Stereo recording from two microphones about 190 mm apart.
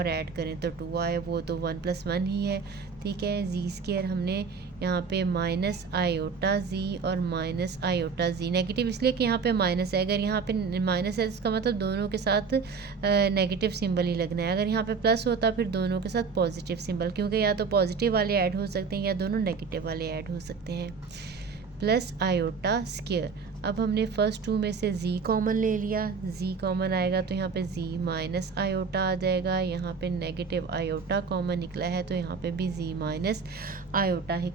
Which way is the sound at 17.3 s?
55° right (ahead or behind).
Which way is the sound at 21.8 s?
60° right (ahead or behind).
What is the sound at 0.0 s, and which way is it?
Speech, 60° right (ahead or behind).